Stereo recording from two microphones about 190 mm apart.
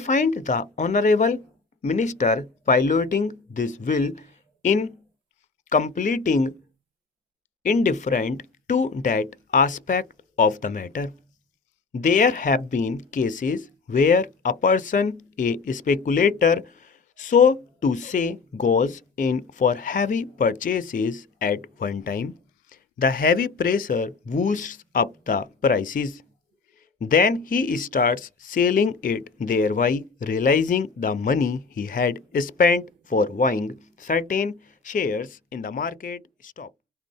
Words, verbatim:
find the Honorable Minister piloting this bill in completing indifferent to that aspect of the matter. There have been cases where a person, a speculator, so to say, goes in for heavy purchases at one time. The heavy pressure boosts up the prices. Then he starts selling it, thereby realizing the money he had spent for buying certain shares in the market stop.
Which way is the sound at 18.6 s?
40° left (ahead or behind).